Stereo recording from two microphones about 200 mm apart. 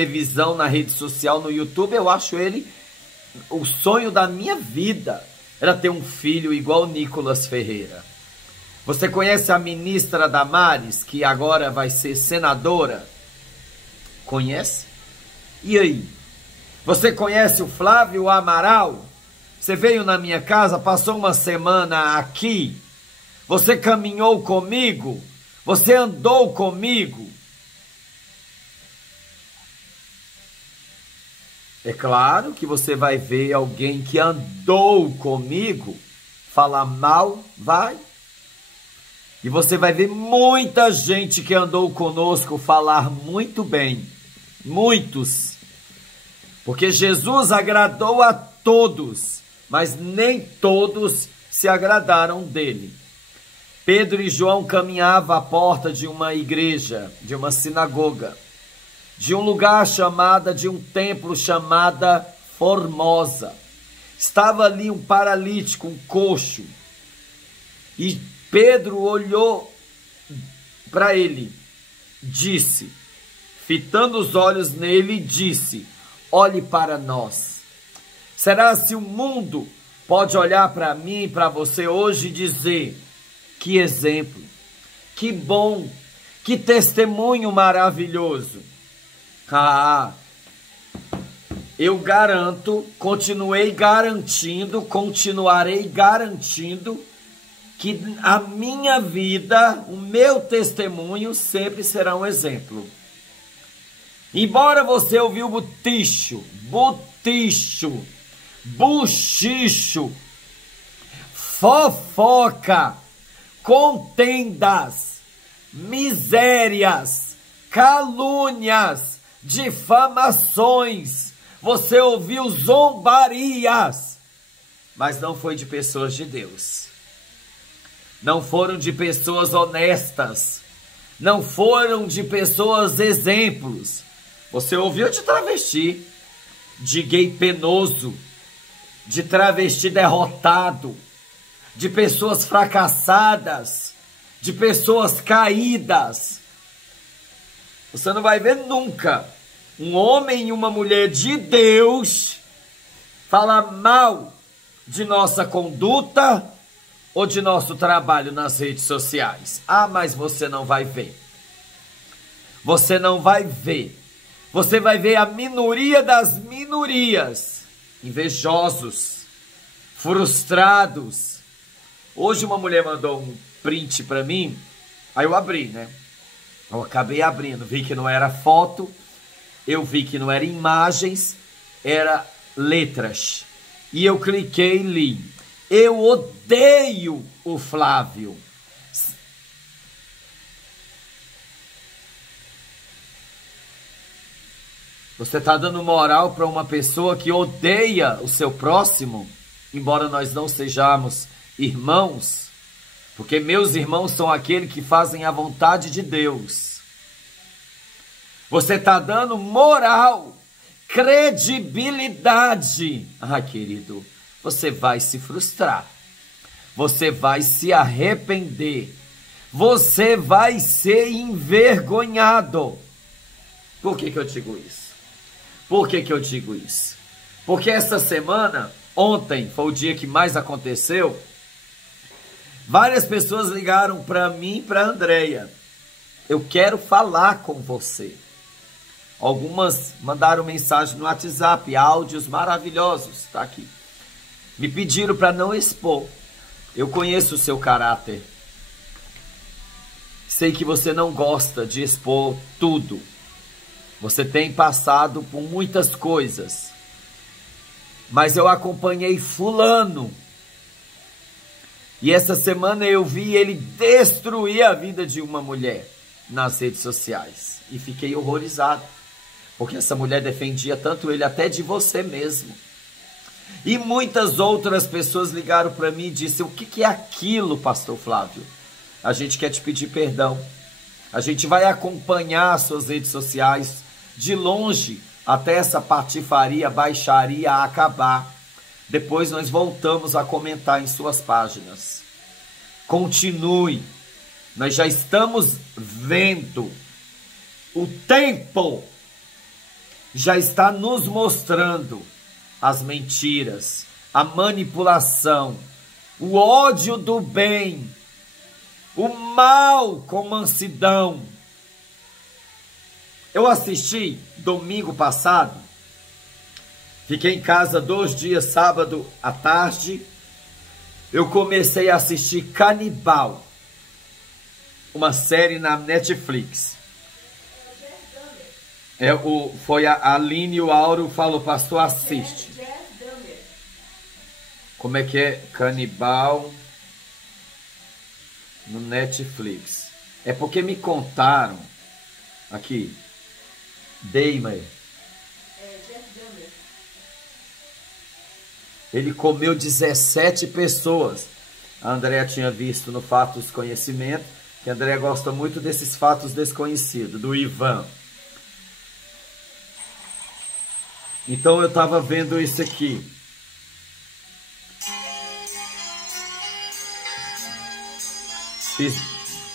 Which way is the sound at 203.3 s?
Centre (ahead or behind).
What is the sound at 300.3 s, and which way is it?
Speech, 10° right (ahead or behind).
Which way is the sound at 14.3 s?
5° right (ahead or behind).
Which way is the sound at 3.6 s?
5° right (ahead or behind).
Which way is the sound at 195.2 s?
5° right (ahead or behind).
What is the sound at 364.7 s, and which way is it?
Music, 15° left (ahead or behind).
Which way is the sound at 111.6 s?
5° right (ahead or behind).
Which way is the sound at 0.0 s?
5° right (ahead or behind).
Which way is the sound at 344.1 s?
5° right (ahead or behind).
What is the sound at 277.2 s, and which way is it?
Speech, 5° right (ahead or behind).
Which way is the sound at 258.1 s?
5° right (ahead or behind).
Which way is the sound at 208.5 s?
Centre (ahead or behind).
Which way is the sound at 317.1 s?
5° right (ahead or behind).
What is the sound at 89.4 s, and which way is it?
A man's voice, centre (ahead or behind).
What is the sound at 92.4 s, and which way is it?
Speech, 5° right (ahead or behind).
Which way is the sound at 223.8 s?
Centre (ahead or behind).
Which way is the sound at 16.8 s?
5° right (ahead or behind).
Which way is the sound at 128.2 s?
5° right (ahead or behind).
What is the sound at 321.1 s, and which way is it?
Speech, 5° right (ahead or behind).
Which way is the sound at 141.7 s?
Centre (ahead or behind).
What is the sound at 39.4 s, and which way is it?
Speech, 10° right (ahead or behind).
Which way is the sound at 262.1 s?
5° right (ahead or behind).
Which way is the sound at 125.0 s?
Centre (ahead or behind).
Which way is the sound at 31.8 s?
10° right (ahead or behind).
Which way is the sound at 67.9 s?
5° right (ahead or behind).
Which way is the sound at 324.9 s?
5° right (ahead or behind).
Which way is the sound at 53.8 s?
5° right (ahead or behind).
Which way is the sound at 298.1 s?
5° right (ahead or behind).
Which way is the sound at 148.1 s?
5° right (ahead or behind).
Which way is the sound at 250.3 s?
5° right (ahead or behind).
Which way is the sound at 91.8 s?
5° right (ahead or behind).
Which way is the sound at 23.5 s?
5° right (ahead or behind).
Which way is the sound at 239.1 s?
5° right (ahead or behind).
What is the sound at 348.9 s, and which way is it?
Speech, 15° right (ahead or behind).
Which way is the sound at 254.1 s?
5° right (ahead or behind).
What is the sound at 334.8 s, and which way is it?
Speech, 5° right (ahead or behind).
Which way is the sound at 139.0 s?
5° right (ahead or behind).